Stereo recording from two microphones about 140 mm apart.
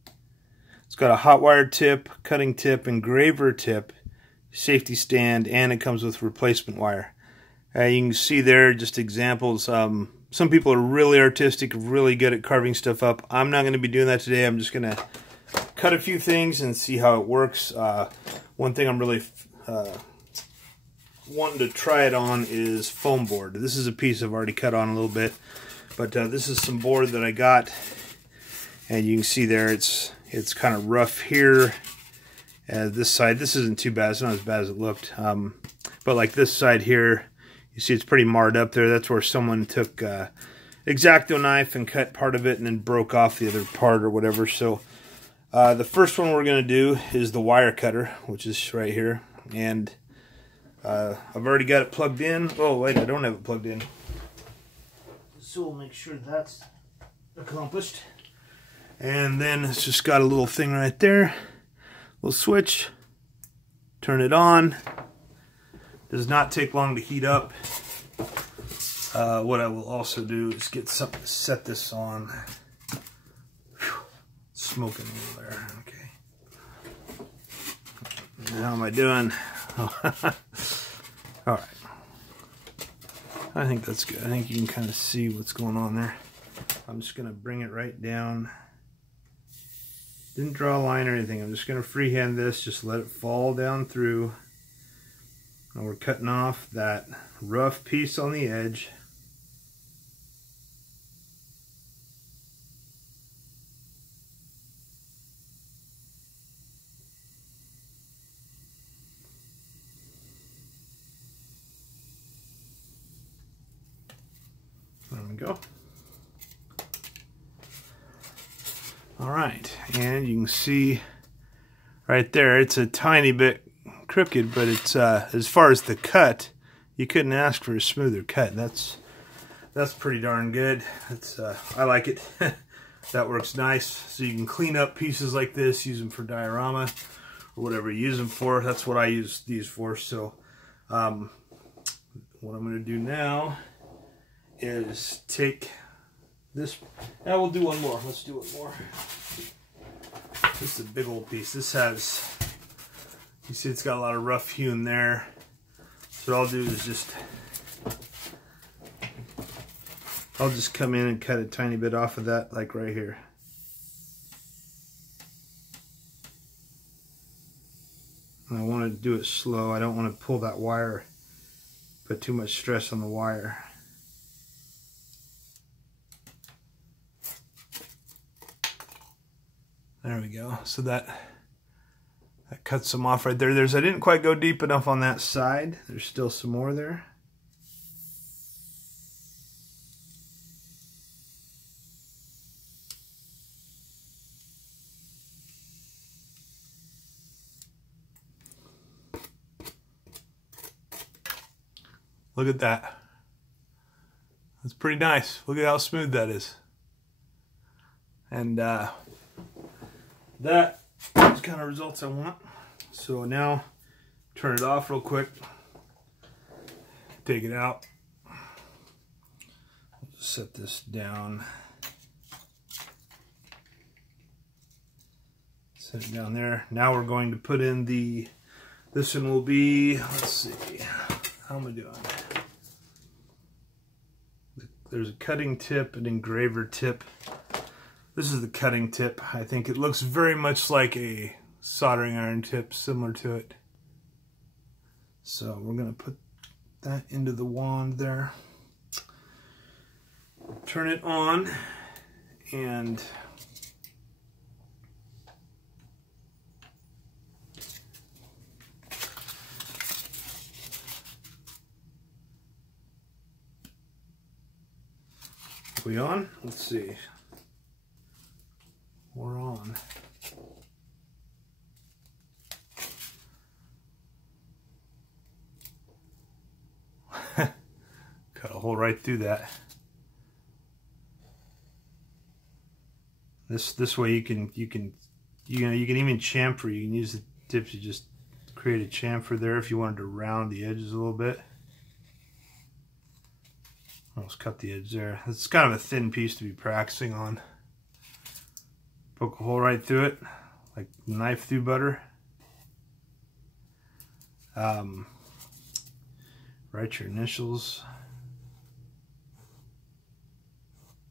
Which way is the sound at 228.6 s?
15° right (ahead or behind).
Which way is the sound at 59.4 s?
Centre (ahead or behind).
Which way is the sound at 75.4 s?
15° right (ahead or behind).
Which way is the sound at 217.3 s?
15° right (ahead or behind).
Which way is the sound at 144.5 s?
Centre (ahead or behind).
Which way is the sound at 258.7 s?
5° left (ahead or behind).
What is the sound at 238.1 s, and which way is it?
Speech, 15° right (ahead or behind).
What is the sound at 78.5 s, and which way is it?
Speech, 25° right (ahead or behind).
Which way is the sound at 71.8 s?
25° right (ahead or behind).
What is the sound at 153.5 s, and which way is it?
Speech, 20° right (ahead or behind).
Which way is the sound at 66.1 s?
10° left (ahead or behind).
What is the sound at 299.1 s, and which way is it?
Speech, 5° right (ahead or behind).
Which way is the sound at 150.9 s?
20° right (ahead or behind).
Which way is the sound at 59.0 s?
20° right (ahead or behind).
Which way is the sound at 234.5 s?
10° left (ahead or behind).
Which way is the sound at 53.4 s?
30° left (ahead or behind).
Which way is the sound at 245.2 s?
25° right (ahead or behind).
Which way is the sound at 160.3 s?
10° right (ahead or behind).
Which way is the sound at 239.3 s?
25° right (ahead or behind).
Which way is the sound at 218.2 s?
20° right (ahead or behind).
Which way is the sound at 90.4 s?
5° right (ahead or behind).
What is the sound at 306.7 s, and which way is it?
Speech, centre (ahead or behind).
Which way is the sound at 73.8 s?
20° right (ahead or behind).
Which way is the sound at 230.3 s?
25° left (ahead or behind).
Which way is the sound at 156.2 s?
15° right (ahead or behind).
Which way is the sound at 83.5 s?
5° left (ahead or behind).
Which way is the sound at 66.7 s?
15° right (ahead or behind).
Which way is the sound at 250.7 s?
15° right (ahead or behind).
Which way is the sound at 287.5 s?
5° right (ahead or behind).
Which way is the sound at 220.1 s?
30° right (ahead or behind).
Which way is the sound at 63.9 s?
10° right (ahead or behind).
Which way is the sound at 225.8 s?
30° right (ahead or behind).